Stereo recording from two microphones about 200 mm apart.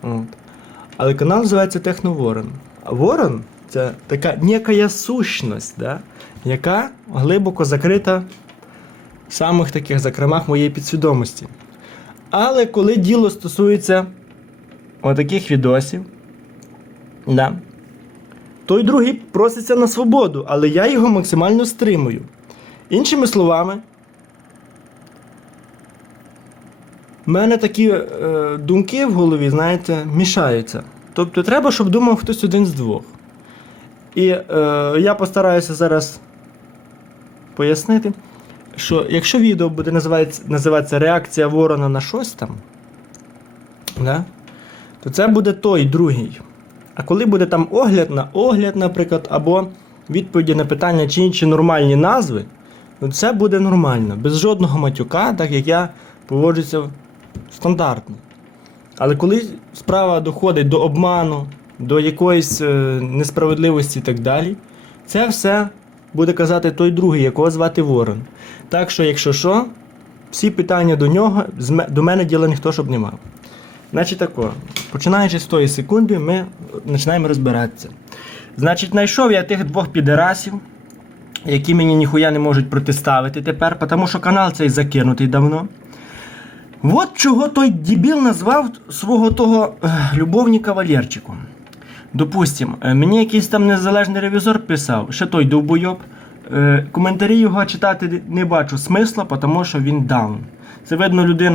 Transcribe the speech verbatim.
От. Але канал називається Техноворон. А Ворон – це така некая сущність, да? Яка глибоко закрита в самих таких закромах моєї підсвідомості. Але коли діло стосується отаких відосів, да, той другий проситься на свободу, але я його максимально стримую. Іншими словами, в мене такі е, думки в голові, знаєте, мішаються. Тобто треба, щоб думав хтось один з двох. І е, я постараюся зараз пояснити, що якщо відео буде називатися, називатися «Реакція Ворона на щось там», да, то це буде той другий. А коли буде там огляд на огляд, наприклад, або відповіді на питання чи інші нормальні назви, то це буде нормально, без жодного матюка, так як я поводжуся стандартно. Але коли справа доходить до обману, до якоїсь е, несправедливості і так далі, це все буде казати той другий, якого звати Ворон. Так що, якщо що, всі питання до нього, до мене діла ніхто, щоб не мав. Значить тако, починаючи з тої секунди, ми починаємо розбиратися. Значить, знайшов я тих двох підерасів, які мені ніхуя не можуть протиставити тепер, тому що канал цей закинутий давно. От чого той дебіл назвав свого того е, любовника Валерчиком. Допустим, мені якийсь там незалежний ревізор писав, ще той довбойоб. Е, коментарі його читати не бачу смисла, тому що він даун. Це видно людина.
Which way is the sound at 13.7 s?
5° left (ahead or behind).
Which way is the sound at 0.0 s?
15° left (ahead or behind).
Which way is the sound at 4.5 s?
10° left (ahead or behind).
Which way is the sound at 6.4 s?
20° left (ahead or behind).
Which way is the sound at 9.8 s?
20° left (ahead or behind).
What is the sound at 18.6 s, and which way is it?
Speech, 15° right (ahead or behind).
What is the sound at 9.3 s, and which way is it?
Speech, 40° left (ahead or behind).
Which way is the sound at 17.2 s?
Centre (ahead or behind).